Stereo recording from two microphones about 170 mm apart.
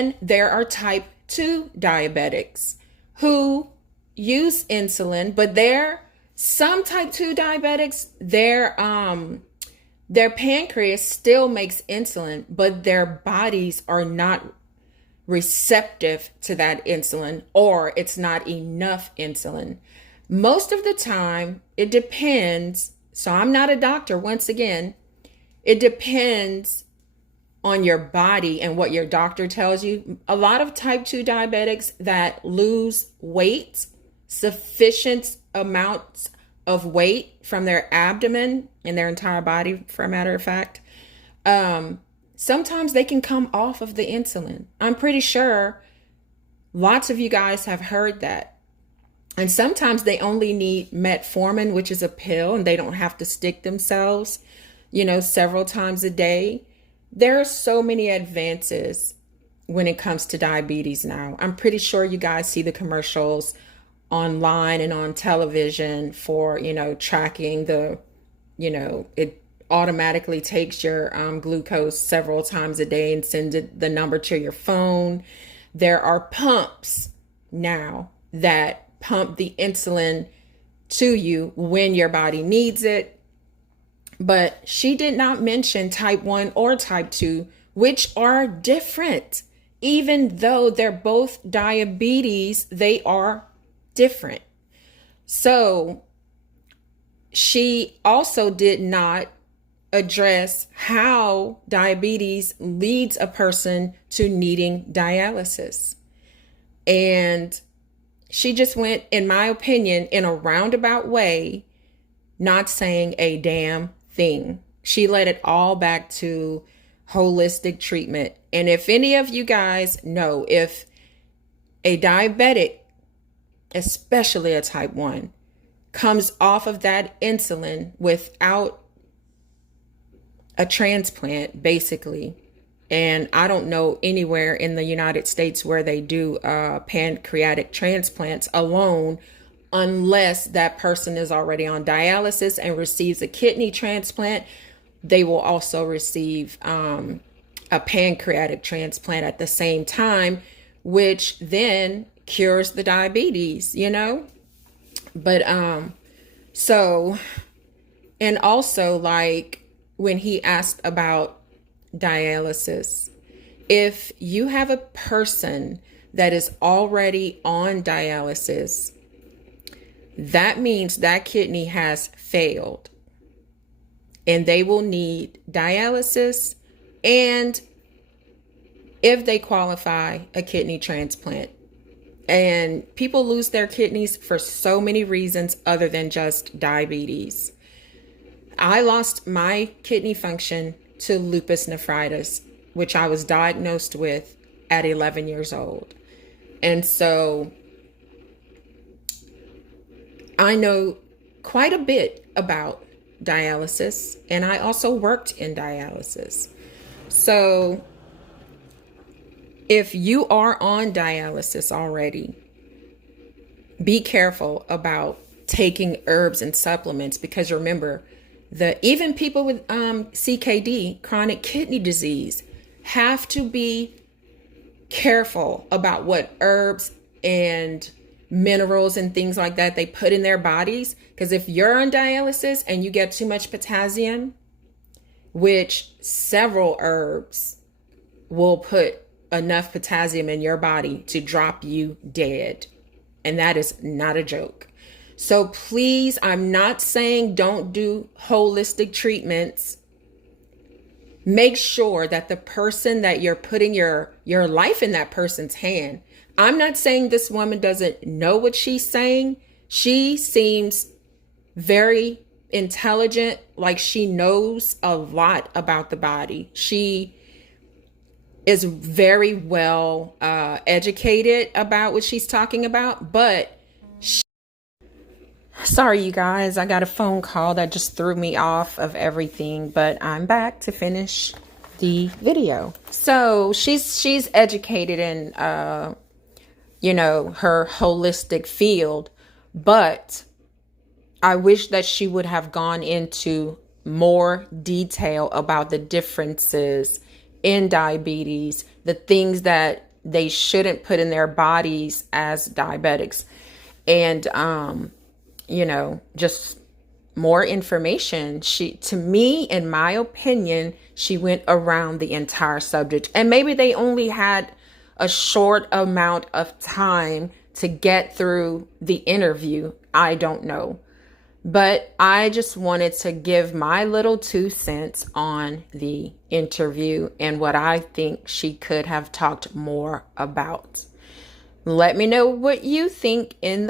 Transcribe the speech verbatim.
There are type two diabetics who use insulin, but they're some type two diabetics, their um their pancreas still makes insulin, but their bodies are not receptive to that insulin, or it's not enough insulin. Most of the time, it depends. So I'm not a doctor. Once again, it depends on your body and what your doctor tells you. A lot of type two diabetics that lose weight, sufficient amounts of weight from their abdomen and their entire body, for a matter of fact, um, sometimes they can come off of the insulin. I'm pretty sure lots of you guys have heard that. And sometimes they only need metformin, which is a pill, and they don't have to stick themselves, you know, several times a day. There are so many advances when it comes to diabetes now. I'm pretty sure you guys see the commercials online and on television for, you know, tracking the, you know, it automatically takes your um, glucose several times a day and sends it the number to your phone. There are pumps now that pump the insulin to you when your body needs it. But she did not mention type one or type two, which are different. Even though they're both diabetes, they are different. So she also did not address how diabetes leads a person to needing dialysis. And she just went, in my opinion, in a roundabout way, not saying a damn thing. She led it all back to holistic treatment. And if any of you guys know, if a diabetic, especially a type one, comes off of that insulin without a transplant, basically, and I don't know anywhere in the United States where they do uh, pancreatic transplants alone, unless that person is already on dialysis and receives a kidney transplant. They will also receive um, a pancreatic transplant at the same time, which then cures the diabetes, you know? But, um, so, and also like when he asked about dialysis, if you have a person that is already on dialysis, that means that kidney has failed and they will need dialysis and if they qualify a kidney transplant. And people lose their kidneys for so many reasons other than just diabetes. I lost my kidney function to lupus nephritis, which I was diagnosed with at eleven years old. And so I know quite a bit about dialysis, and I also worked in dialysis. So if you are on dialysis already, be careful about taking herbs and supplements, because remember, the even people with um, C K D, chronic kidney disease, have to be careful about what herbs and minerals and things like that they put in their bodies. Because if you're on dialysis and you get too much potassium, which several herbs will put enough potassium in your body to drop you dead. And that is not a joke. So please, I'm not saying don't do holistic treatments. Make sure that the person that you're putting your, your life in that person's hand. I'm not saying this woman doesn't know what she's saying. She seems very intelligent, like she knows a lot about the body. She is very well uh, educated about what she's talking about, but she... Sorry, you guys, I got a phone call that just threw me off of everything, but I'm back to finish the video. So she's she's educated in, uh, you know, her holistic field, but I wish that she would have gone into more detail about the differences in diabetes, the things that they shouldn't put in their bodies as diabetics, and um, you know, just more information. She, to me, in my opinion, she went around the entire subject, and maybe they only had a short amount of time to get through the interview. I don't know. But I just wanted to give my little two cents on the interview and what I think she could have talked more about. Let me know what you think in the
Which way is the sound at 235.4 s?
55° right (ahead or behind).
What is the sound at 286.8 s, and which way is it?
Speech, centre (ahead or behind).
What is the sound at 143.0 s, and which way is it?
Speech, 50° right (ahead or behind).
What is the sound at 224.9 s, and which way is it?
Speech, 55° right (ahead or behind).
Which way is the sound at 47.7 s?
55° right (ahead or behind).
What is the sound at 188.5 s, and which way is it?
Speech, 60° right (ahead or behind).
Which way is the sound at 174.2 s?
60° right (ahead or behind).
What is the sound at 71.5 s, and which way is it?
Speech, 55° right (ahead or behind).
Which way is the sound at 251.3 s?
50° right (ahead or behind).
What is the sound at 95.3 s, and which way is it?
Speech, 50° right (ahead or behind).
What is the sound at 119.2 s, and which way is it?
A woman's voice, 55° right (ahead or behind).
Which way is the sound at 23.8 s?
55° right (ahead or behind).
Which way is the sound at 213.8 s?
60° right (ahead or behind).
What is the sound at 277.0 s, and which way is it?
A woman's voice, 10° left (ahead or behind).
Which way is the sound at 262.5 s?
55° right (ahead or behind).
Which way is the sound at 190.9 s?
55° right (ahead or behind).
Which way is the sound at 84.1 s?
50° right (ahead or behind).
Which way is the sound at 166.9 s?
55° right (ahead or behind).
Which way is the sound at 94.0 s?
50° right (ahead or behind).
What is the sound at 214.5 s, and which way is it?
Speech, 55° right (ahead or behind).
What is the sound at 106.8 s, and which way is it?
Speech, 60° right (ahead or behind).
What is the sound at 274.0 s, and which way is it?
Music, 55° right (ahead or behind).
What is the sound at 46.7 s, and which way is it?
Speech, 50° right (ahead or behind).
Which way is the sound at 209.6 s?
65° right (ahead or behind).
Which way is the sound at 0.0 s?
50° right (ahead or behind).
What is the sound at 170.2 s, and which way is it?
Speech, 60° right (ahead or behind).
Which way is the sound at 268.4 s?
55° right (ahead or behind).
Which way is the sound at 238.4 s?
55° right (ahead or behind).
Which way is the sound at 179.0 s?
55° right (ahead or behind).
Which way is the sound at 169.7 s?
60° right (ahead or behind).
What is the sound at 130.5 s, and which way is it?
Speech, 55° right (ahead or behind).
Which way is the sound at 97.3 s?
55° right (ahead or behind).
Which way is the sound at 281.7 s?
25° right (ahead or behind).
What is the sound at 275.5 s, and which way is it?
A woman's voice, 5° right (ahead or behind).